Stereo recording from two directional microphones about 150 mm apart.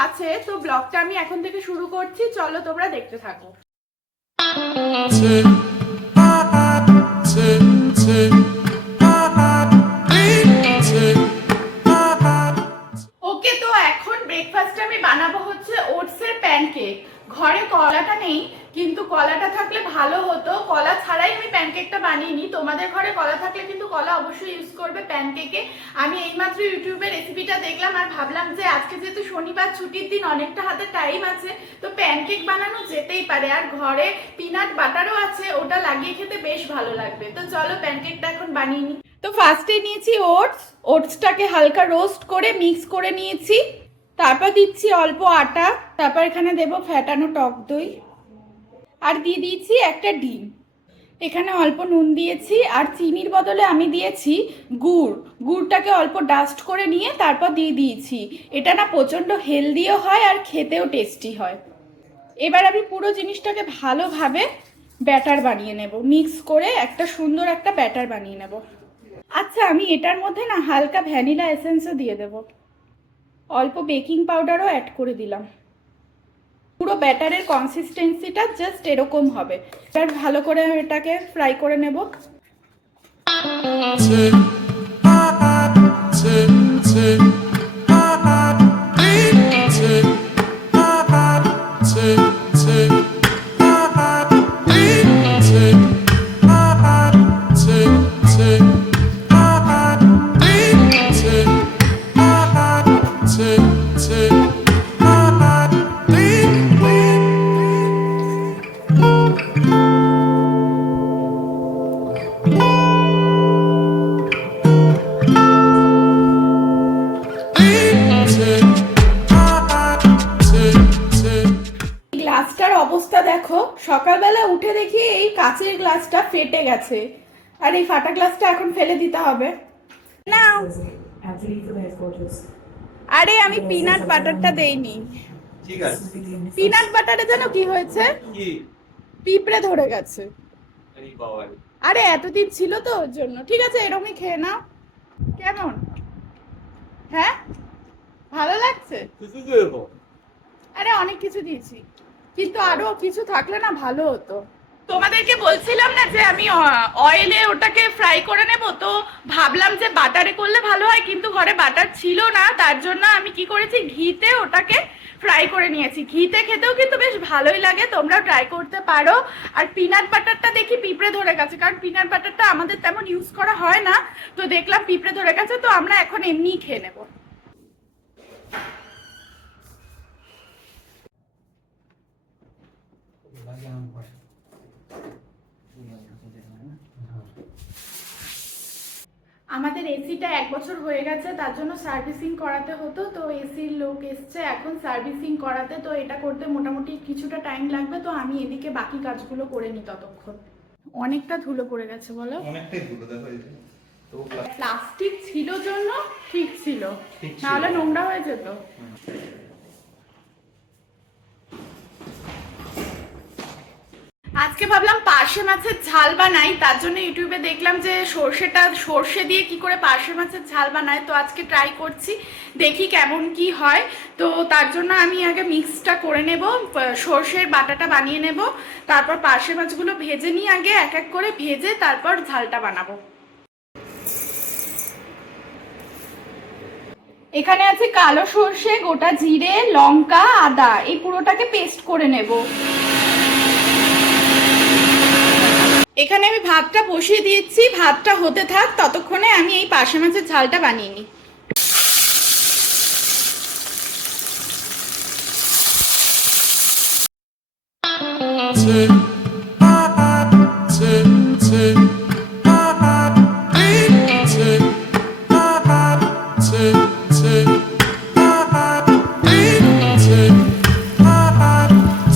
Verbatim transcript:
আছে, তো ব্লগটা আমি এখন থেকে শুরু করছি, চলো তোমরা দেখতে থাকো। ওকে, তো এখন ব্রেকফাস্টে আমি বানাবো হচ্ছে ওটসের প্যানকেক। ঘরে কলাটা নেই, কিন্তু কলাটা থাকলে ভালো হতো। কলা ছাড়াই আমি প্যানকেকটা বানিয়ে নিই। তোমাদের ঘরে কলা থাকলে কিন্তু কলা অবশ্যই ইউজ করবে প্যানকেকে। আমি এইমাত্র ইউটিউবে রেসিপিটা দেখলাম আর ভাবলাম যে আজকে যেহেতু শনিবার ছুটির দিন, অনেকটা হাতে টাইম আছে, তো প্যানকেক বানানো যেতেই পারে। আর ঘরে পিনাট বাটারও আছে, ওটা লাগিয়ে খেতে বেশ ভালো লাগবে। তো চলো প্যানকেকটা এখন বানিয়ে নিই। তো ফার্স্টে নিয়েছি ওটস। ওটসটাকে হালকা রোস্ট করে মিক্স করে নিয়েছি। তারপর দিচ্ছি অল্প আটা, তারপর এখানে দেব ফ্যাটানো টক দই, আর দিয়ে দিয়েছি একটা ডিম। এখানে অল্প নুন দিয়েছি, আর চিনির বদলে আমি দিয়েছি গুড়। গুড়টাকে অল্প ডাস্ট করে নিয়ে তারপর দিয়ে দিয়েছি। এটা না প্রচণ্ড হেলদিও হয় আর খেতেও টেস্টি হয়। এবার আমি পুরো জিনিসটাকে ভালোভাবে ব্যাটার বানিয়ে নেব, মিক্স করে একটা সুন্দর একটা ব্যাটার বানিয়ে নেব। আচ্ছা, আমি এটার মধ্যে না হালকা ভ্যানিলা এসেন্সও দিয়ে দেব, অল্প বেকিং পাউডারও অ্যাড করে দিলাম। পুরো ব্যাটারের কনসিস্টেন্সিটা জাস্ট এরকম হবে। এবার ভালো করে এটাকে ফ্রাই করে নেব। গ্লাসটার অবস্থা দেখো, সকালবেলা উঠে দেখি এই কাচের গ্লাসটা ফেটে গেছে, আর এই ফাটা গ্লাসটা এখন ফেলে দিতে হবে। নাও, আরে আমি পিনাট বাটারটা দেইনি। ঠিক আছে, পিনাট বাটারে জানো কি হয়েছে? কি? পিঁপড়ে ধরে গেছে। আরে এতদিন ছিল তো ওর জন্য। ঠিক আছে, এরকমই খেয়ে নাও। কেমন? হ্যাঁ, ভালো লাগছে? আরে অনেক কিছু দিয়েছি, কিন্তু আরো কিছু থাকলে না ভালো হতো। তোমাদেরকে বলছিলাম না যে আমি অয়েলে ওটাকে ফ্রাই করে নেব, তো ভাবলাম যে বাটারে করলে ভালো হয়, কিন্তু ঘরে বাটার ছিল না। তার জন্য আমি কি করেছি, ঘিতে ওটাকে ফ্রাই করে নিয়েছি। ঘিতে খেতেও কিন্তু বেশ ভালোই লাগে, তোমরা ট্রাই করতে পারো। আর পিনাট বাটারটা দেখি পিঁপড়ে ধরে গেছে, কারণ পিনাট বাটারটা আমাদের তেমন ইউজ করা হয় না, তো দেখলাম পিঁপড়ে ধরে গেছে, তো আমরা এখন এমনিই খেয়ে নেব। আমাদের এসিটা এক বছর হয়ে গেছে, তার জন্য সার্ভিসিং করাতে হতো। তো এসির লোক এসছে এখন সার্ভিসিং করাতে, তো এটা করতে মোটামুটি কিছুটা টাইম লাগবে। তো আমি এদিকে বাকি কাজগুলো করে নিই ততক্ষণ। অনেকটা ধুলো পড়ে গেছে, বলো? অনেকটাই ধুলো দেখো। তো প্লাস্টিক ছিল জন্য ঠিক ছিল, নাহলে নোংরা হয়ে যেত। আজকে ভাবলাম পার্শে মাছের ঝাল বানাই, তার জন্য ইউটিউবে দেখলাম যে সর্ষেটা সর্ষে দিয়ে কি করে পার্শে মাছের ঝাল বানায়। তো আজকে ট্রাই করছি, দেখি কেমন কি হয়। তো তার জন্য আমি আগে মিক্সটা করে নেব, সর্ষের বাটাটা বানিয়ে নেব, তারপর পার্শে মাছগুলো ভেজে নিই আগে, এক এক করে ভেজে তারপর ঝালটা বানাবো। এখানে আছে কালো সর্ষে, গোটা জিরে, লঙ্কা, আদা, এই পুরোটাকে পেস্ট করে নেব। এখানে আমি ভাতটা বসিয়ে দিয়েছি, ভাতটা হতে থাক, ততক্ষণে আমি এই পার্শে মাছের ঝালটা বানিয়ে নিই।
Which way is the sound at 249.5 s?
10° left (ahead or behind).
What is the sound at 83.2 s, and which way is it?
A woman's voice, centre (ahead or behind).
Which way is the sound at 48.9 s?
Centre (ahead or behind).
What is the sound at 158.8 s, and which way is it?
A woman's voice, 15° right (ahead or behind).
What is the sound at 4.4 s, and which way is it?
Music, centre (ahead or behind).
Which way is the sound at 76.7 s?
Centre (ahead or behind).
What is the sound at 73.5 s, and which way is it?
A woman's voice, 5° left (ahead or behind).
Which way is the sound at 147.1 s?
15° left (ahead or behind).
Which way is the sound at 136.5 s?
20° left (ahead or behind).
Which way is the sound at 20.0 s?
10° right (ahead or behind).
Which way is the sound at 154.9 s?
10° right (ahead or behind).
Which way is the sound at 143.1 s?
35° left (ahead or behind).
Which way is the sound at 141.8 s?
20° left (ahead or behind).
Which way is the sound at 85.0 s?
Centre (ahead or behind).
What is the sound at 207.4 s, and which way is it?
A woman's voice, 10° left (ahead or behind).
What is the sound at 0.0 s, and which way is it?
Speech, 5° right (ahead or behind).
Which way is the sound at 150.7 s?
15° left (ahead or behind).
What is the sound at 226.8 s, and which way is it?
A woman's voice, 15° right (ahead or behind).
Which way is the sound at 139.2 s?
20° left (ahead or behind).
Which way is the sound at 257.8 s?
Centre (ahead or behind).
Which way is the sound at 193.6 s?
10° right (ahead or behind).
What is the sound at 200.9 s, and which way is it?
Speech, 10° left (ahead or behind).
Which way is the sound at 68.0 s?
Centre (ahead or behind).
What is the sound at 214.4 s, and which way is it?
A woman's voice, 10° right (ahead or behind).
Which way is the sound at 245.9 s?
10° left (ahead or behind).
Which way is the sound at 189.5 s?
10° right (ahead or behind).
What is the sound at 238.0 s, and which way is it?
A woman's voice, 10° left (ahead or behind).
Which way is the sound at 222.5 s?
15° right (ahead or behind).